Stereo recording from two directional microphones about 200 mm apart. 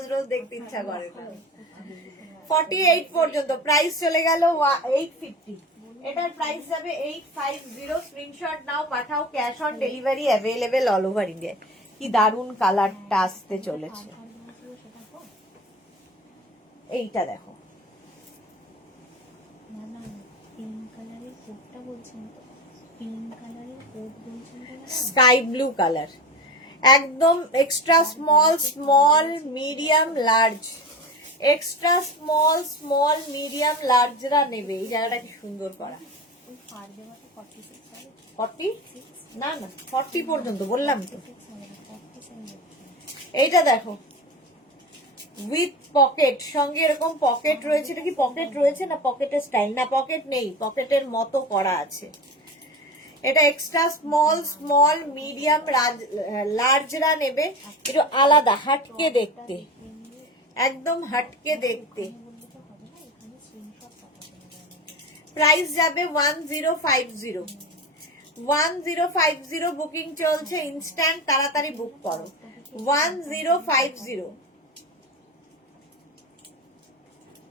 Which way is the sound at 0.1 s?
15° left (ahead or behind).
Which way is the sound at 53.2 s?
15° left (ahead or behind).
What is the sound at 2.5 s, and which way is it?
A woman's voice, 15° left (ahead or behind).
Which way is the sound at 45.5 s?
20° left (ahead or behind).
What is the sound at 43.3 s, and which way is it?
A woman's voice, 20° left (ahead or behind).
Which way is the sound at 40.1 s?
15° left (ahead or behind).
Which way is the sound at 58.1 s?
25° left (ahead or behind).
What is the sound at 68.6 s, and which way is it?
A woman's voice, 15° left (ahead or behind).